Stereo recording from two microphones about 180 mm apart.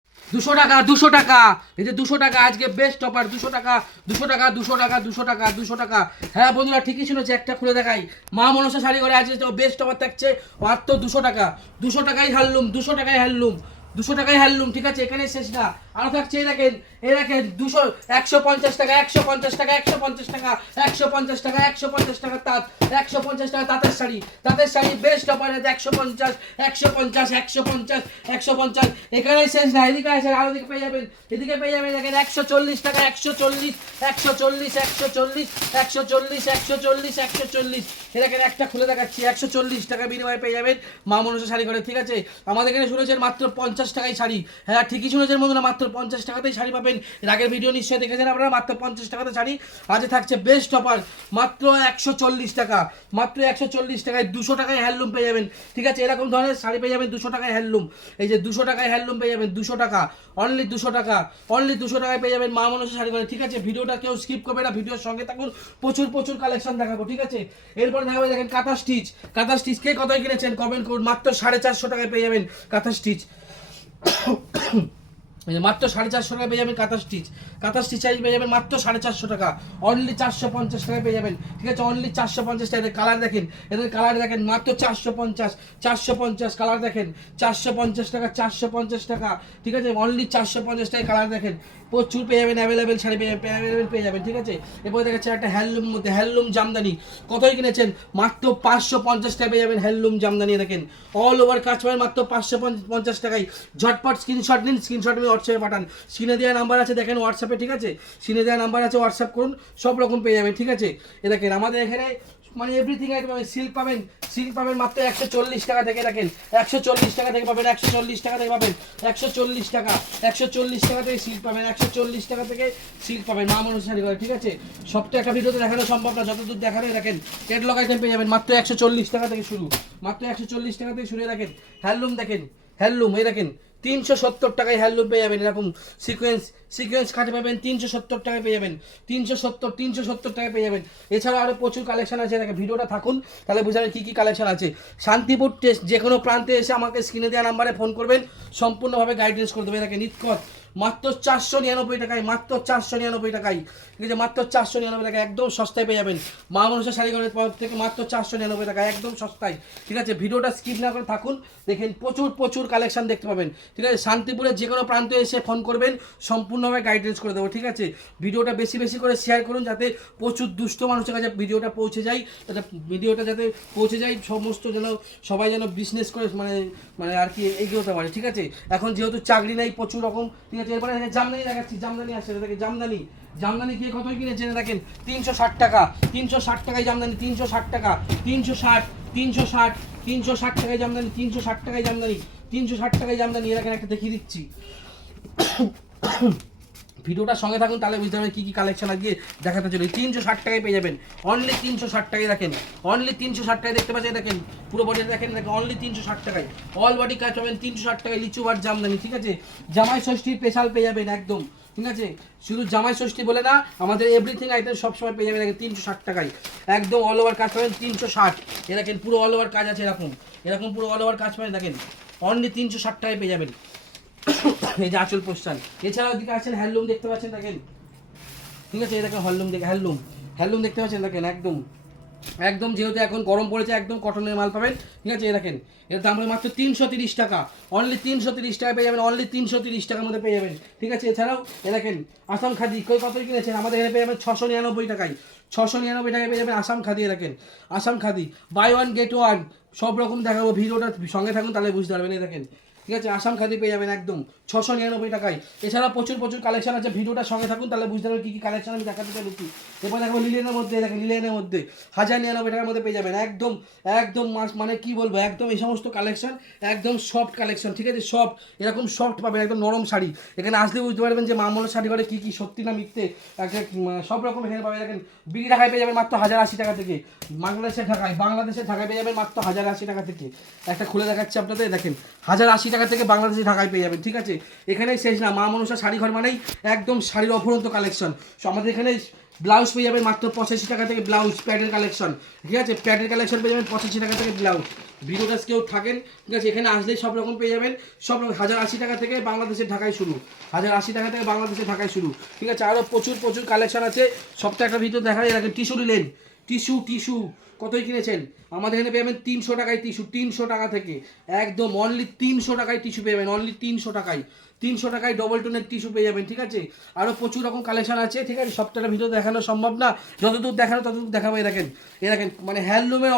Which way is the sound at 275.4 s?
10° left (ahead or behind).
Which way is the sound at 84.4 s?
60° left (ahead or behind).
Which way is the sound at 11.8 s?
50° left (ahead or behind).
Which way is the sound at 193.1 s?
25° left (ahead or behind).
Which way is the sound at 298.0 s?
15° left (ahead or behind).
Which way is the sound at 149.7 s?
50° left (ahead or behind).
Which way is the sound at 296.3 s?
35° left (ahead or behind).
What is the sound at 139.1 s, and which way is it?
Speech, 30° left (ahead or behind).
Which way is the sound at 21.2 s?
20° left (ahead or behind).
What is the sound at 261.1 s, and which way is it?
A man's voice, 20° left (ahead or behind).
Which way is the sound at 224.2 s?
10° left (ahead or behind).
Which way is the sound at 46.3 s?
25° left (ahead or behind).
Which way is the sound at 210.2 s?
15° left (ahead or behind).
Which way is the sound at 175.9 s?
20° left (ahead or behind).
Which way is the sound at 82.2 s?
20° left (ahead or behind).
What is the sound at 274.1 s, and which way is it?
A man's voice, 10° left (ahead or behind).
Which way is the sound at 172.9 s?
45° left (ahead or behind).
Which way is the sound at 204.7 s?
35° left (ahead or behind).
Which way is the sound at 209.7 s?
10° right (ahead or behind).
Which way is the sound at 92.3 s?
40° left (ahead or behind).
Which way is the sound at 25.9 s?
45° right (ahead or behind).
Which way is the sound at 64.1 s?
20° left (ahead or behind).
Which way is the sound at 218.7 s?
50° left (ahead or behind).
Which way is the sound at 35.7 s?
20° left (ahead or behind).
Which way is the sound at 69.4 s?
10° left (ahead or behind).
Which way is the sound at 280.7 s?
20° left (ahead or behind).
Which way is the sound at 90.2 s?
50° left (ahead or behind).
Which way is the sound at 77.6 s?
50° left (ahead or behind).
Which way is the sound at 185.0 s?
15° left (ahead or behind).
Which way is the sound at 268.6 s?
20° left (ahead or behind).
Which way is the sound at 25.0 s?
10° left (ahead or behind).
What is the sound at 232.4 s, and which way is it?
Speech, 10° left (ahead or behind).